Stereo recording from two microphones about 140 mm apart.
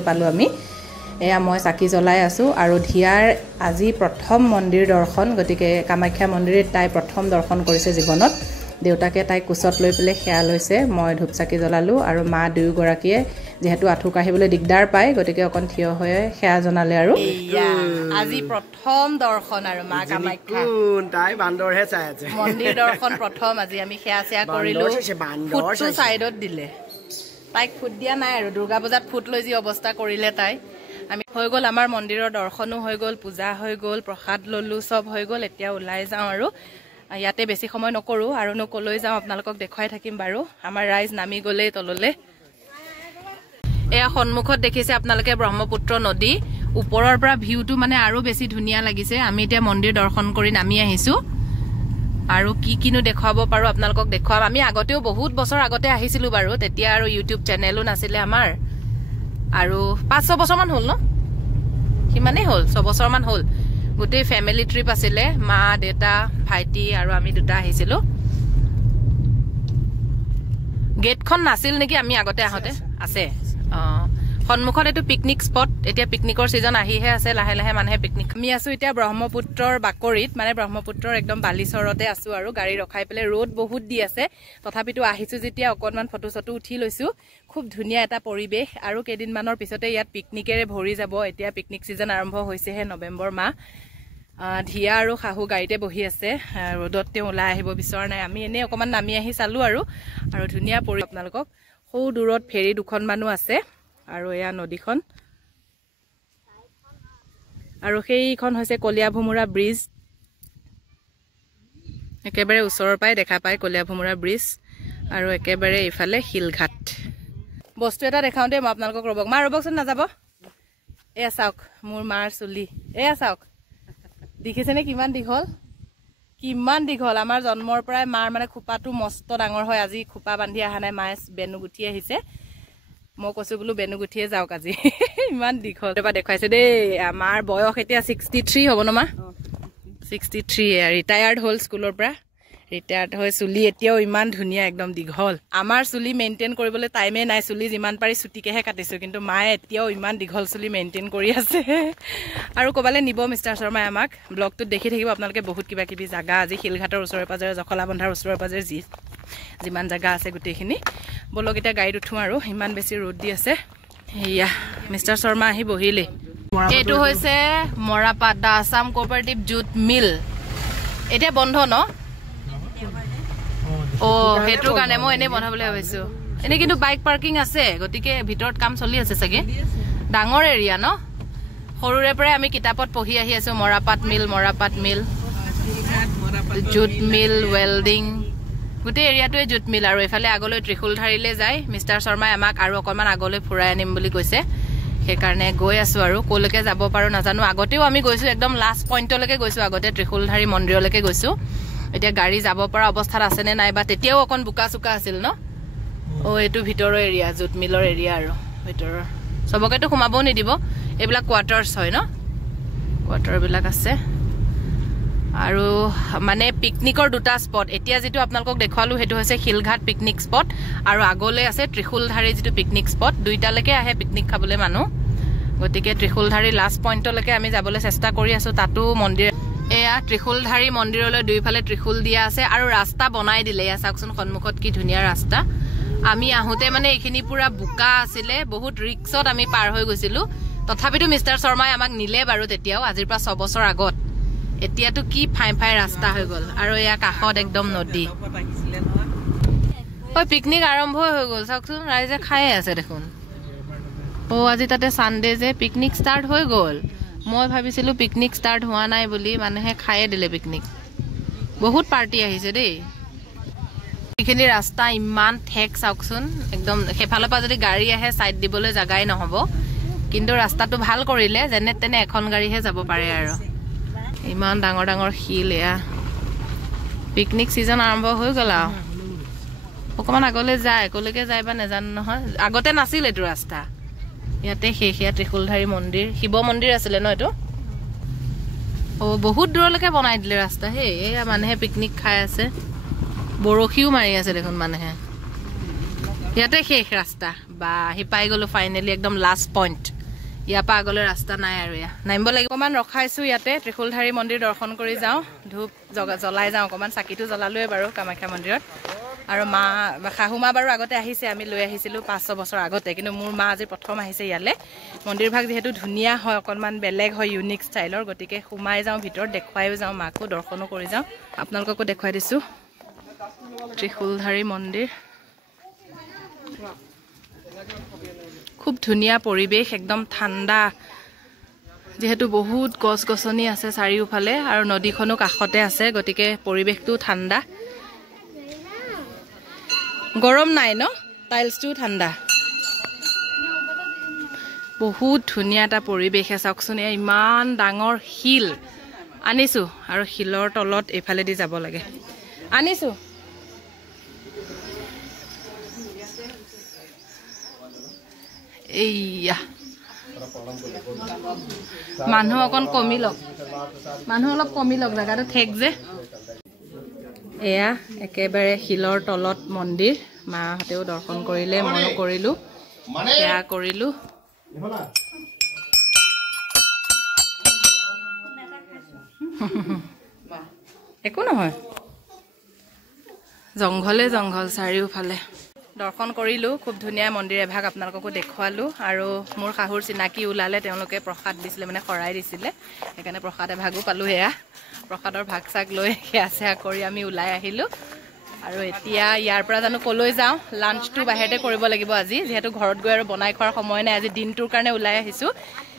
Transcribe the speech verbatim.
পালো আমি এয়া মই চাকি জ্বলাই আছো আৰু ধিয়াৰ আজি প্ৰথম মন্দিৰ দৰ্শন গতিকে কামাখ্যা মন্দিৰত তাই প্ৰথম দৰ্শন কৰিছে জীৱনত দেউতাকে তাই কুচত লৈ পেলে খেয়া লৈছে মই ধূপ চাকি জ্বলালো আৰু মা দুয়ো গৰাকীয়ে যেহেতু আঠু কাহিবলৈ দিগদাৰ পায় গতিকে অকন থিয় হৈ খেয়া জনালে আৰু আজি প্ৰথম দৰ্শন আৰু মা কামাখ্যা তাই বান্দৰহে চাই আছে মন্দিৰ দৰ্শন প্ৰথম আজি আমি খেয়া চেয়া কৰিলো ফুটটো সাইডত দিলে তাইক ফুট দিয়া নাই আৰু দুৰ্গা পূজাত ফুট লৈ যি অৱস্থা কৰিলে তাই আমি হৈ গল আমাৰ মন্দিৰৰ দৰ্শনো হৈ গল পূজা হৈ গল প্ৰসাদ ললো সব হৈ গল এতিয়া ওলাই যাওঁ আৰু ইয়াতে বেছি সময় নকৰো আৰু ন কলৈ যাওঁ আপোনালোকক দেখাই থাকিম বাৰু আমাৰ ৰাইজ নামি গলে তললে এয়া সন্মুখত দেখিছে আপোনালোকে ব্ৰহ্মপুত্ৰ নদী ওপৰৰ পৰা ভিউটো মানে আৰু বেছি ধুনিয়া লাগিছে আমি এতিয়া মন্দিৰ দৰ্শন কৰি নামি আহিছো আৰু কি কিনো দেখাব পাৰো আপোনালোকক দেখাম আমি আগতেও বহুত বছৰ আগতে আহিছিলো বাৰু তেতিয়া আৰু ইউটিউব চেনেলও নাছিলে আমাৰ আৰু পাঁচ ছয় বছৰ মান হল ন কিমানে হল ছয় বছৰ মান হল গোটে ফ্যামিলি ট্ৰিপ আছিলে মা দেউতা ভাইটি আৰু আমি দুটা আহিছিলো গেটখন নাছিল নেকি আমি আগতে আহতে আছে অ সন্মুখত এটো পিকনিক স্পট এতিয়া পিকনিকৰ সিজন আহিহে আছে লাহে লাহে মানুহে পিকনিক আমি আছো এতিয়া ব্ৰহ্মপুত্ৰৰ বাকৰিত মানে ব্ৰহ্মপুত্ৰৰ একদম বালিচৰতে আছো আৰু গাড়ী ৰখাই পেলে ৰোড বহুত দি আছে তথাপিতো আহিছো যেতিয়া অকনমান ফটো ফটো উঠি লৈছো খুব ধুনিয়া এটা পৰিবেশ আৰু কেদিন মানৰ পিছতে ইয়াত পিকনিকেৰে ভৰি যাব এতিয়া পিকনিক সিজন আৰম্ভ হৈছে হে নৱেম্বৰ মাহ ধিয়া আৰু খাহু গাড়ীতে বহি আছে ৰোডত তে ওলাই আহিব বিচৰা নাই আমি এনে অকমান নামি আহি চালো আৰু আৰু ধুনিয়া পৰি আপোনালোকক সৌ দূৰত ফেৰী দুখন মানুহ আছে আৰু এয়া নদীখন আৰু সেইখন হৈছে কলিয়া ভুমুৰা ব্ৰিজ একেবাৰে ওচৰৰ পাই দেখা পায় কলিয়া ভুমুৰা ব্ৰিজ আৰু একেবাৰে ইফালে হিলঘাট বস্তু এটা দেখাওঁতে মই আপোনালোকক ৰবক মা ৰবকচোন না যাব এয়া চাওক মোৰ মাৰ চুলি এয়া চাওক দেখিছে নে কিমান দীঘল কিমান দীঘল আমাৰ জন্মৰ পৰাই মাৰ মানে খুপাটো মস্ত ডাঙৰ হয় আজি খুপা বান্ধি আহা নাই মায়ে বেনু গুঠি আহিছে মই কৈছো বলো বেনু গুঠিয়ে যাওক আজি ইমান দীঘল এবা দেখাইছে দেই আমাৰ বয়স এতিয়া ছিক্সটি থ্ৰী হ'ব ন মা ছিক্সটি থ্ৰী ৰিটায়াৰ্ড হল স্কুলৰ পৰা ৰিটায়াৰ্ড হৈ চুলি এতিয়াও ইমান ধুনিয়া একদম দীঘল আমাৰ চুলি মেইনটেইন কৰিবলৈ টাইমে নাই চুলি যিমান পাৰি ছুটিকেহে কাটিছো কিন্তু মায়ে এতিয়াও ইমান দীঘল চুলি মেইনটেইন কৰি আছে আৰু কবালে নিব মিষ্টাৰ শৰ্মাই আমাক ব্লগটোত দেখি থাকিব আপোনালোকে বহুত কিবা কিবি জাগা আজি হিলঘাটৰ ওচৰে পাজৰে জখলা বন্ধাৰ ওচৰে পাজৰে যি যিমান জাগা আছে গোটেইখিনি বলক এতিয়া গাড়ীত উঠো আৰু ইমান বেছি ৰ'দ দি আছে হেয়া মিষ্টাৰ শৰ্মা আহি বহিলে এইটো হৈছে মৰাপাট দা আসাম কোঅপাৰেটিভ জুট মিল এতিয়া বন্ধ ন ও হেতু কাৰণে মই এনে বনাবলৈ ভাবিছো এনে কিন্তু বাইক পাৰ্কিং আছে গতিকে ভিতৰত কাম চলি আছে সাগে ডাঙৰ এৰিয়া ন সৰুৰে পৰা আমি কিতাপত পঢ়ি আহি আছো মৰাপাট মিল মৰাপাট মিল jute mill welding গুটে এৰিয়াটোৱে jute mill আৰু এফালে আগলৈ ত্ৰিখুলধাৰীলে যায় মিষ্টাৰ শৰ্মাই আমাক আৰু অকমান আগলৈ ফুৰাই আনিম বুলি কৈছে সেই কাৰণে গৈ আছো আৰু কোলকে যাব পাৰো নাজানো আগতেও আমি গৈছো একদম লাষ্ট পইণ্টলৈকে গৈছো আগতে ত্ৰিখুলধাৰী মন্দিৰলৈকে গৈছো এতিয়া গাড়ী যাব পৰা অৱস্থাত আছে নে নাই বা তেতিয়াও অকন বুকা চুকা আছিল ন ও এটো ভিতৰৰ এৰিয়া জুট মিলৰ এৰিয়া আৰু ভিতৰৰ সবকেটো ঘুমাবও নিদিব এবিলা কোৱাৰ্টাৰ্স হয় ন কোৱাৰ্টাৰ বিলাক আছে আৰু মানে পিকনিকৰ দুটা স্পট এতিয়া যেটো আপোনালোকক দেখালো হেতু হৈছে হিলঘাট পিকনিক স্পট আৰু আগলে আছে ত্ৰিখুলধাৰী যেটো পিকনিক স্পট দুইটালৈকে আহে পিকনিক খাবলৈ মানুহ গতিকে ত্ৰিখুলধাৰী লাষ্ট পইণ্টলৈকে আমি যাবলৈ চেষ্টা কৰি আছো তাতো মন্দিৰ এয়া ত্ৰিখুলধাৰী মন্দিৰলৈ দুইফালে ত্ৰিখুল দিয়া আছে আৰু ৰাস্তা বনাই দিলে ইয়া চাকচোন সন্মুখত কি ধুনীয়া ৰাস্তা আমি আহোতে মানে এখিনি পুৰা বুকা আছিলে বহুত ৰিক্সত আমি পাৰ হৈ গৈছিলো তথাপিতো মিস্টাৰ শৰ্মাই আমাক নিলে বাৰু তেতিয়াও আজিৰ পৰা ছয় বছৰ আগত এতিয়াতো কি ফাই ফাই ৰাস্তা হৈ গল আৰু এয়া কাখত একদম নদী ও পিকনিক আৰম্ভ হৈ গল চাকচোন ৰাইজে খাই আছে দেখোন ও আজি তাতে সানডে যে পিকনিক স্টাৰ্ট হৈ গল মই ভাবিছিলো পিকনিক স্টাৰ্ট হোৱা নাই বুলি মানুহে খায়ে দিলে পিকনিক বহুত পাৰ্টি আহিছে দেই এখিনি ৰাস্তা ইমান ঠেক চাকচোন একদম হেফালৰ পৰা যদি গাড়ী আহে সাইড দিবলৈ জাগাই নহব কিন্তু ৰাস্তাটো ভাল কৰিলে যেনে তেনে এখন গাড়ীহে যাব পাৰে আৰু ইমান ডাঙৰ ডাঙৰ হিল এয়া পিকনিক সিজন আৰম্ভ হৈ গল অকমান আগলে যায় কলৈকে যায় বা নেজানো নহয় আগতে নাছিল এটো ৰাস্তা ইয়াতে হেহিয়া ত্ৰিখুলধাৰী মন্দিৰ শিৱ মন্দিৰ আছিল ন এটো ও বহুত দূৰলৈকে বনাই দিলে ৰাস্তা হে এয়া মানুহে পিকনিক খাই আছে বৰখিও মাৰি আছে দেখোন মানুহে ইয়াতে শেষ ৰাস্তা বা হি পাই গলো ফাইনালি একদম লাষ্ট পইণ্ট ইয়া পা আগলে ৰাস্তা নাই আৰু ইয়া নাইব লাগিব মান ৰখাইছো ইয়াতে ত্ৰিখুলধাৰী মন্দিৰ দৰ্শন কৰি যাও ধূপ জ্বলাই যাও অকমান চাকিটো জ্বলালোৱে বাৰু কামাখ্যা মন্দিৰত আৰু মা খাহুমা বাৰু আগতে আহিছে আমি লৈ আহিছিলো পাঁচ ছয় বছৰ আগতে কিন্তু মোৰ মা আজি প্ৰথম আহিছে ইয়ালে মন্দিৰ ভাগ যেহেতু ধুনীয়া হয় অকমান বেলেগ হয় ইউনিক ষ্টাইলৰ গতিকে সোমাই যাও ভিতৰত দেখুৱাইও যাও মাকো দৰ্শনো কৰি যাও আপোনালোককো দেখুৱাই দিছো ত্ৰিখুলধাৰী মন্দিৰ খুব ধুনীয়া পৰিবেশ একদম ঠাণ্ডা যেহেতু বহুত গছ গছনি আছে চাৰিওফালে আৰু নদীখনো কাষতে আছে গতিকে পৰিবেশটো ঠাণ্ডা গৰম নাই ন টাইলছটো ঠাণ্ডা বহুত ধুনীয়া এটা পৰিবেশ চাকচোন ইমান ডাঙৰ হিল আনিছো আৰু হিলৰ তলত এফালে দি যাব লাগে আনিছো এইয়া মানুহ অকন কমি লক মানুহ অলপ কমি লক জাগাটো ঠেক যে এয়া একেবাৰে হিলৰ তলত মন্দিৰ মাহঁতেও দৰ্শন কৰিলে ময়ো কৰিলো এয়া কৰিলো একো নহয় জংঘলে জংঘল চাৰিওফালে দৰ্শন কৰিলো খুব ধুনীয়া মন্দিৰ এভাগ আপোনালোককো দেখুৱালো আৰু মোৰ খাহুৰ চিনাকি উলালে তেওঁলোকে প্ৰসাদ দিছিলে মানে খৰাই দিছিলে এখানে প্ৰসাদ এভাগো পালো এয়া প্ৰসাদৰ ভাগ চাক লৈ খেয়াছেয়া কৰি আমি উলাই আহিলো আৰু এতিয়া ইয়াৰ পৰা জানো কলৈ যাও লাঞ্চটো বাহিৰতে কৰিব লাগিব আজি যেহেতু ঘৰত গৈ আৰু বনাই খোৱাৰ সময় নাই আজি দিনটোৰ কাৰণে উলাই আহিছো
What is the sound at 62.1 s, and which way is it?
Speech, 10° right (ahead or behind).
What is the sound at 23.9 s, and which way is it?
A woman's voice, 5° right (ahead or behind).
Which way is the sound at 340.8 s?
45° left (ahead or behind).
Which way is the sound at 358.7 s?
20° left (ahead or behind).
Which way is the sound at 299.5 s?
15° left (ahead or behind).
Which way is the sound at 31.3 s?
5° left (ahead or behind).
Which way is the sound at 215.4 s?
5° left (ahead or behind).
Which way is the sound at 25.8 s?
Centre (ahead or behind).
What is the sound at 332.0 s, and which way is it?
Speech, 15° left (ahead or behind).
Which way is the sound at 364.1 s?
15° left (ahead or behind).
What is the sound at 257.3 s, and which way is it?
Speech, 40° right (ahead or behind).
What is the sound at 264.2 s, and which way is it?
Speech, 20° left (ahead or behind).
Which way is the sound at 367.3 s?
Centre (ahead or behind).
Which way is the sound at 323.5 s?
5° right (ahead or behind).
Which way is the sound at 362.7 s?
30° left (ahead or behind).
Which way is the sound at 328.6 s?
15° left (ahead or behind).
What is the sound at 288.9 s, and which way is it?
Speech, 10° left (ahead or behind).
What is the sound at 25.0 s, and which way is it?
Speech, 15° left (ahead or behind).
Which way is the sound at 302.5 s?
5° left (ahead or behind).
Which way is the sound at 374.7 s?
Centre (ahead or behind).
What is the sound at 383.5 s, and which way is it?
Speech, 5° left (ahead or behind).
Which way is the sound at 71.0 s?
20° left (ahead or behind).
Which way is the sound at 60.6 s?
15° right (ahead or behind).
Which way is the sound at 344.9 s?
15° left (ahead or behind).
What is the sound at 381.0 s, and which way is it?
Speech, centre (ahead or behind).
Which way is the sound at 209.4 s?
5° left (ahead or behind).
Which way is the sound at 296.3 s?
Centre (ahead or behind).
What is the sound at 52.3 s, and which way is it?
Speech, 10° left (ahead or behind).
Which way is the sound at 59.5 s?
15° left (ahead or behind).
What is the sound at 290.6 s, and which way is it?
Speech, 35° left (ahead or behind).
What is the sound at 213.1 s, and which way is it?
Speech, 10° left (ahead or behind).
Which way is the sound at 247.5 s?
Centre (ahead or behind).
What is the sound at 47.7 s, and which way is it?
Speech, centre (ahead or behind).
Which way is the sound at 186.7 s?
20° left (ahead or behind).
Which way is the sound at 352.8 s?
30° left (ahead or behind).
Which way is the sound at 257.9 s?
15° right (ahead or behind).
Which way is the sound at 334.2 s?
Centre (ahead or behind).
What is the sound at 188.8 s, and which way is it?
Speech, 10° left (ahead or behind).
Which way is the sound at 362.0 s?
15° left (ahead or behind).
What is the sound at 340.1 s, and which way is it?
Speech, 10° left (ahead or behind).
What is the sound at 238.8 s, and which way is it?
Speech, 10° left (ahead or behind).